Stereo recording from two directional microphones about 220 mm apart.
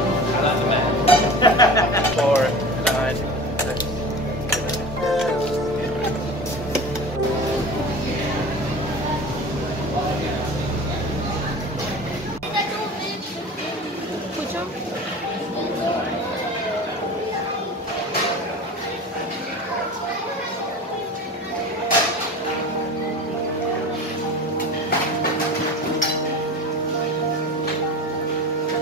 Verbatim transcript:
Four, nine, six.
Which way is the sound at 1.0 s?
20° left (ahead or behind).